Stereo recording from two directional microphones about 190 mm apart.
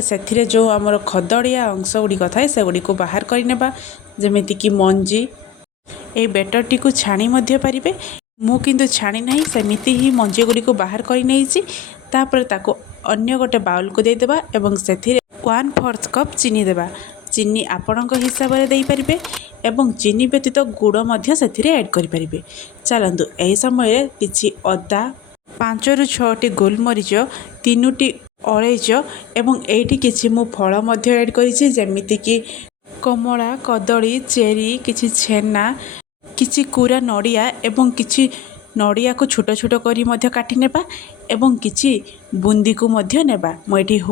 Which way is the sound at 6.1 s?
50° left (ahead or behind).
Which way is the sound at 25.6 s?
50° left (ahead or behind).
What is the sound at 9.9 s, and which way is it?
Speech, 45° left (ahead or behind).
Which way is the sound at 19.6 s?
40° left (ahead or behind).